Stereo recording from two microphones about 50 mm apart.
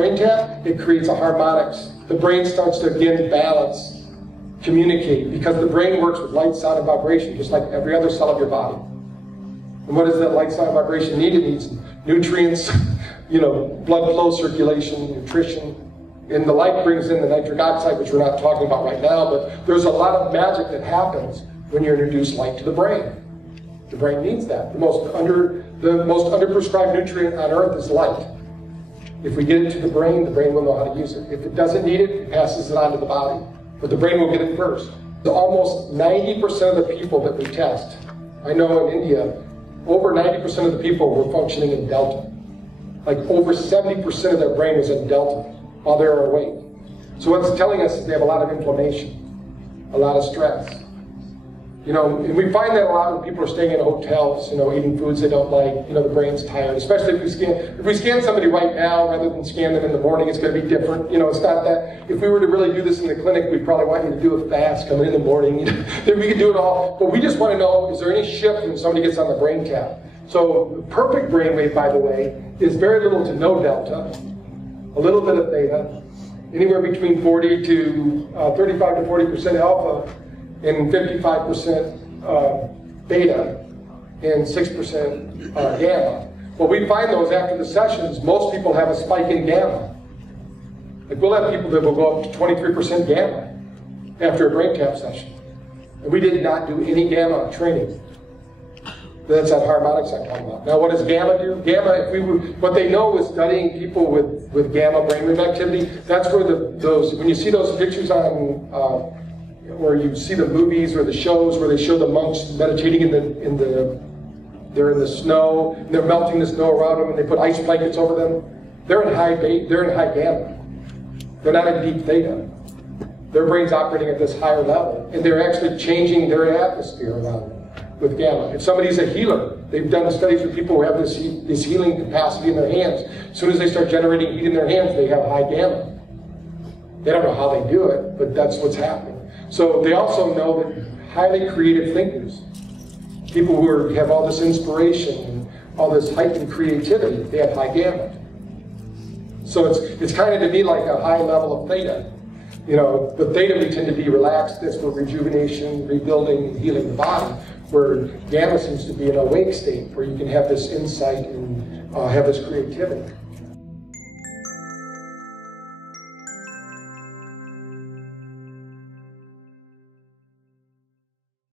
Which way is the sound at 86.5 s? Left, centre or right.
Centre.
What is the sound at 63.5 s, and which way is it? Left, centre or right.
A man's voice, centre.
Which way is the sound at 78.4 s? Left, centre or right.
Centre.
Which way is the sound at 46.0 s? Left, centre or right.
Centre.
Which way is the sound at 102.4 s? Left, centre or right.
Centre.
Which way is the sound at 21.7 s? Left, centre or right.
Centre.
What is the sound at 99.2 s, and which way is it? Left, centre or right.
A man's voice, centre.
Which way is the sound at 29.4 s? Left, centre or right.
Centre.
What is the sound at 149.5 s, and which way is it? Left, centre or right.
A man's voice, centre.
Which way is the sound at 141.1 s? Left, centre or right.
Centre.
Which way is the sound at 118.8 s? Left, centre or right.
Centre.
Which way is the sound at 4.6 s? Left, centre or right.
Centre.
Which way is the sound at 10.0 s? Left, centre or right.
Centre.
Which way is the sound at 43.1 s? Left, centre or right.
Centre.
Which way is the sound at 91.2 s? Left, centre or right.
Centre.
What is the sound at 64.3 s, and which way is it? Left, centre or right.
A man's voice, centre.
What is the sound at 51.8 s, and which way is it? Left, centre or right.
A man's voice, centre.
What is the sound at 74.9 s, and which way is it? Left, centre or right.
A man's voice, centre.